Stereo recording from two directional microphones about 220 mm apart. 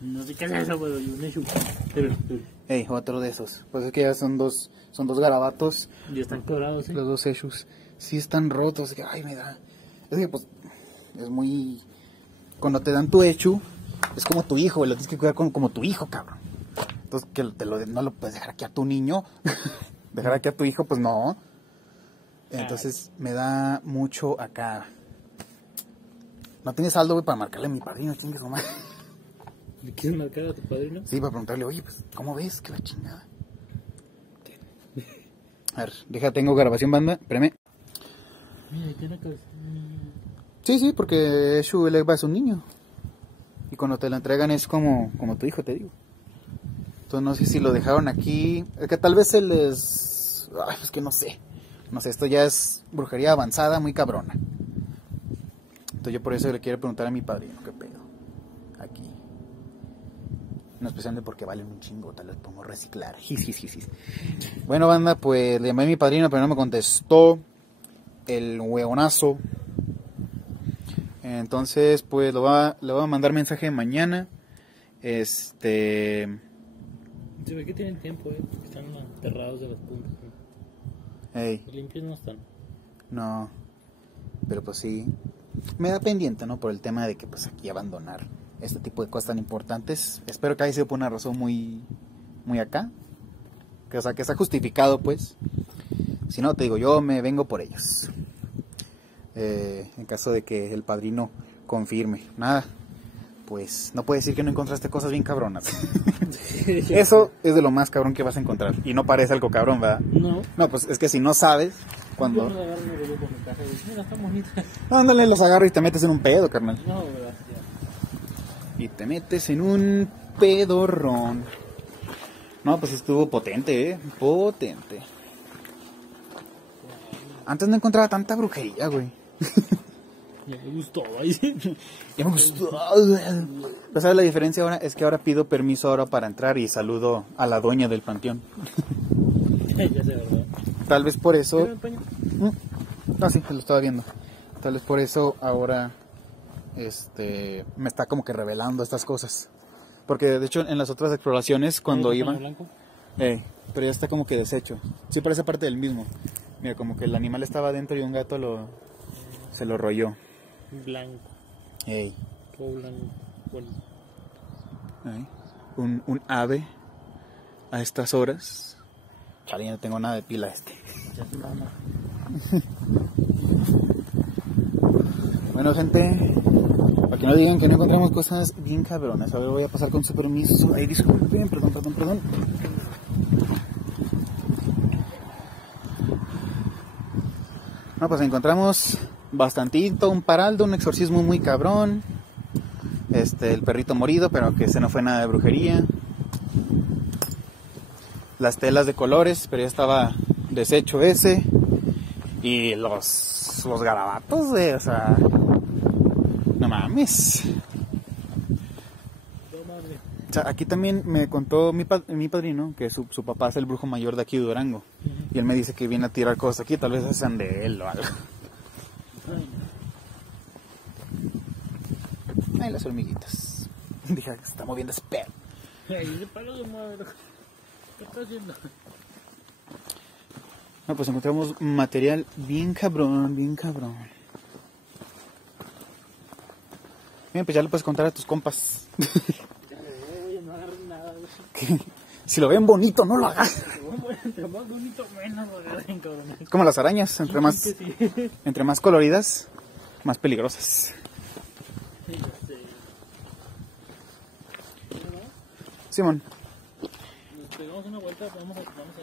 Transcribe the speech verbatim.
No sé qué es eso, güey, un issue. Ey, otro de esos. Pues es que ya son dos, son dos garabatos. Y están quebrados, ¿sí? Los dos issues. Sí están rotos, que ay, me da. Es que pues, es muy... Cuando te dan tu issue, es como tu hijo, güey, lo tienes que cuidar como, como tu hijo, cabrón. Entonces, que te lo, no lo puedes dejar aquí a tu niño. Dejar aquí a tu hijo, pues no. Entonces, me da mucho acá. No tienes saldo, güey, para marcarle a mi padrino, chingue su madre. ¿Le quieres marcar a tu padrino? Sí, para preguntarle, oye, pues, ¿cómo ves? Que la chingada. A ver, deja, tengo grabación, banda, espérame. Mira, tiene la cabeza. Sí, sí, porque Shu Elegba es un niño. Y cuando te lo entregan es como, como tu hijo, te digo. Entonces no sé si lo dejaron aquí. Es que tal vez se les... Ay, es que no sé. No sé, esto ya es brujería avanzada, muy cabrona. Entonces yo por eso le quiero preguntar a mi padrino, ¿qué pedo? Aquí. No especialmente porque valen un chingo, tal vez podemos reciclar. Jis, jis, jis, jis. Bueno, banda, pues le llamé a mi padrino, pero no me contestó. El huevonazo. Entonces, pues lo va, le voy a mandar mensaje mañana. Este... Se ve que tienen tiempo, eh. Están aterrados de las puntas. ¿Eh? Ey. Los limpios no están. No. Pero pues sí. Me da pendiente, ¿no? Por el tema de que pues aquí abandonar este tipo de cosas tan importantes. Espero que haya sido por una razón muy... Muy acá. Que, o sea, que está justificado, pues. Si no, te digo, yo me vengo por ellos. Eh, en caso de que el padrino confirme. Nada, pues no puede decir que no encontraste cosas bien cabronas. Eso es de lo más cabrón que vas a encontrar. Y no parece algo cabrón, ¿verdad? No. No, pues es que si no sabes, cuando... Yo no agarro una boluda por mi casa y digo, mira, está bonita. No, ándale, los agarro y te metes en un pedo, carnal. No, verdad, ya. Y te metes en un pedorrón. No, pues estuvo potente, eh. Potente. Antes no encontraba tanta brujería, güey. Ya me gustó, güey. Ya me gustó, güey. Pero ¿sabes la diferencia ahora? Es que ahora pido permiso ahora para entrar y saludo a la dueña del panteón. Ya sé, ¿verdad? Tal vez por eso... Ah, sí, lo estaba viendo. Tal vez por eso ahora este me está como que revelando estas cosas. Porque de hecho en las otras exploraciones cuando iba... Eh, pero ya está como que deshecho. Sí parece parte del mismo. Mira, como que el animal estaba adentro y un gato lo se lo rolló. Blanco. Ey. Todo blanco. Bueno. Ey. Un, un ave a estas horas. Chale, ya no tengo nada de pila este. Bueno, gente, para que no digan que no encontramos cosas bien cabronas. A ver, voy a pasar con su permiso. Ay, disculpen, perdón, perdón, perdón. No, pues encontramos bastantito, un paraldo, un exorcismo muy cabrón. Este, el perrito morido, pero que ese no fue nada de brujería. Las telas de colores, pero ya estaba deshecho ese. Y los, los garabatos, de, o sea, no mames. O sea, aquí también me contó mi, pa mi padrino que su, su papá es el brujo mayor de aquí de Durango. Uh-huh. Y él me dice que viene a tirar cosas aquí, tal vez sean de él o algo. Ay, las hormiguitas. Dije que se está moviendo espero. Ay, palo de madre. ¿Qué está haciendo? No, pues encontramos material bien cabrón, bien cabrón. Bien, pues ya le puedes contar a tus compas. No agarres nada, güey. Si lo ven bonito, no lo hagas. Entre más bonito, menos lo agarren, cabrón. Es como las arañas, entre más, sí, sí. entre más coloridas, más peligrosas. Sí, sí. Simón. Nos pegamos una vuelta, vamos a... Vamos a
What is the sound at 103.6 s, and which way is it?
Speech, 5° right (ahead or behind).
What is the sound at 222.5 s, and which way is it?
Speech, centre (ahead or behind).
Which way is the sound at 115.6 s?
5° right (ahead or behind).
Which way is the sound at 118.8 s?
Centre (ahead or behind).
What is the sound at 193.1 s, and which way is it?
Speech, centre (ahead or behind).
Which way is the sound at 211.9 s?
10° left (ahead or behind).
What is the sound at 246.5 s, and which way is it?
Speech, 5° right (ahead or behind).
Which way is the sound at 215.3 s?
10° right (ahead or behind).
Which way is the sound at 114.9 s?
25° right (ahead or behind).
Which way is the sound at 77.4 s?
50° left (ahead or behind).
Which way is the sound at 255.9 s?
10° right (ahead or behind).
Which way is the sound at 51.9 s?
10° right (ahead or behind).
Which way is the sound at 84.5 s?
20° right (ahead or behind).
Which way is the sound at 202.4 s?
Centre (ahead or behind).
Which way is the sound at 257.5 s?
30° left (ahead or behind).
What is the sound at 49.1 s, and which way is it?
Speech, 15° left (ahead or behind).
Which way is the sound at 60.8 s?
Centre (ahead or behind).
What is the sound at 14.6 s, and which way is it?
Speech, 20° right (ahead or behind).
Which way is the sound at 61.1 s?
15° left (ahead or behind).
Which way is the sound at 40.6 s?
20° left (ahead or behind).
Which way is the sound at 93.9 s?
5° right (ahead or behind).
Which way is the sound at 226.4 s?
30° left (ahead or behind).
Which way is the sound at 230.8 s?
5° right (ahead or behind).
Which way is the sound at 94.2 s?
Centre (ahead or behind).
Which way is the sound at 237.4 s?
Centre (ahead or behind).